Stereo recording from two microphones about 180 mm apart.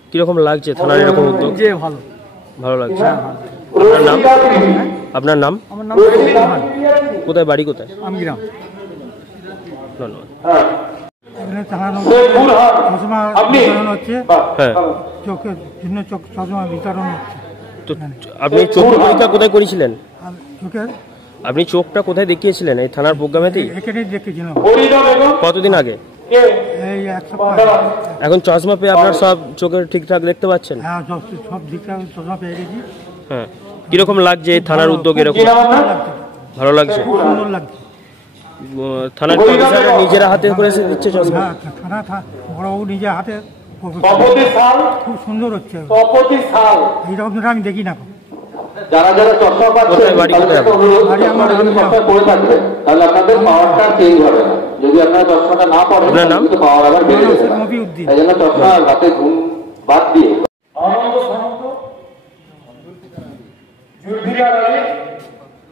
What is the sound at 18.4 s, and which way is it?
A man's voice, 15° left (ahead or behind).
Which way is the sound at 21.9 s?
20° left (ahead or behind).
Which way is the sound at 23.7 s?
5° left (ahead or behind).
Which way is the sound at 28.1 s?
20° left (ahead or behind).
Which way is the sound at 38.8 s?
5° left (ahead or behind).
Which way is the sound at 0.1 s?
15° left (ahead or behind).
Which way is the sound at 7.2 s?
25° left (ahead or behind).